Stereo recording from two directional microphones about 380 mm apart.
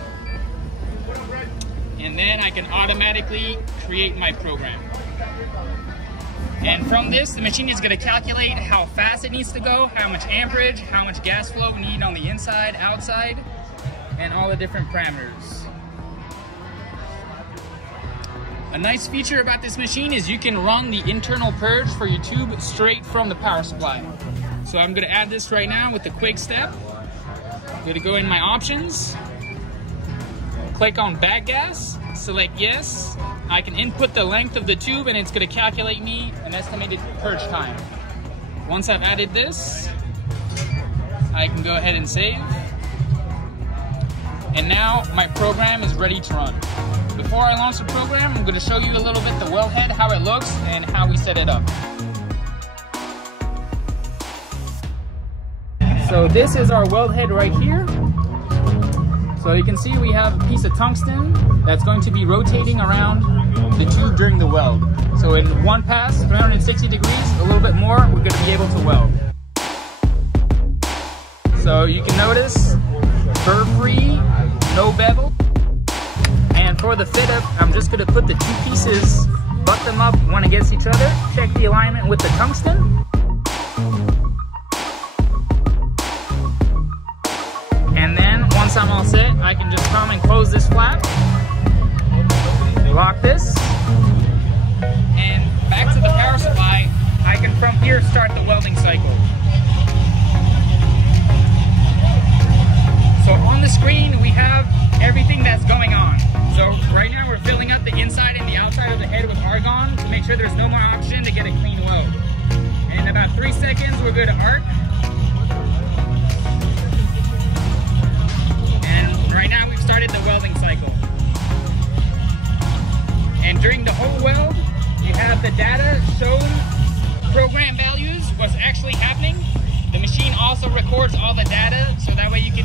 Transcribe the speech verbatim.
And then I can automatically create my program. And from this, the machine is going to calculate how fast it needs to go, how much amperage, how much gas flow we need on the inside, outside, and all the different parameters. A nice feature about this machine is you can run the internal purge for your tube straight from the power supply. So I'm going to add this right now with the quick step. I'm going to go in my options, click on back gas, select yes. I can input the length of the tube and it's going to calculate me an estimated purge time. Once I've added this, I can go ahead and save. And now my program is ready to run. Before I launch the program, I'm going to show you a little bit the wellhead, how it looks, and how we set it up. So this is our wellhead right here. So you can see we have a piece of tungsten that's going to be rotating around the tube during the weld. So in one pass, three hundred sixty degrees, a little bit more, we're going to be able to weld. So you can notice, burr-free, no bevel. And for the fit up, I'm just going to put the two pieces, butt them up one against each other, check the alignment with the tungsten. And then once I'm all set, I can just come and close this flap, lock this, and back to the power supply, I can from here start the welding cycle. So on the screen, we have everything that's going on. So right now we're filling up the inside and the outside of the head with argon to make sure there's no more oxygen to get a clean weld. And in about three seconds, we're going to arc. And right now we've started the welding cycle. And during the whole weld, you have the data shown program values, what's actually happening. The machine also records all the data, so that way you can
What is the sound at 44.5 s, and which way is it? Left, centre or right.
Speech, centre.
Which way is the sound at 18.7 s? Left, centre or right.
Centre.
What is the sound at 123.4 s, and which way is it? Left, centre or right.
Music, right.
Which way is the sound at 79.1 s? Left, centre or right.
Centre.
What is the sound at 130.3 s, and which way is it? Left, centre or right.
Vehicle, centre.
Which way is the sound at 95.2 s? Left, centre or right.
Centre.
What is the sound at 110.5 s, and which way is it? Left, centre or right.
Music, right.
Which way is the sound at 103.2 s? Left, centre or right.
Right.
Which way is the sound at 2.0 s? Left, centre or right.
Centre.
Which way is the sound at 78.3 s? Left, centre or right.
Centre.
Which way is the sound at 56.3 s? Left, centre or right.
Centre.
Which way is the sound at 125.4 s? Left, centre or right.
Right.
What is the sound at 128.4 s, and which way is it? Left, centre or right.
Music, centre.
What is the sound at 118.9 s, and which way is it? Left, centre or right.
Music, right.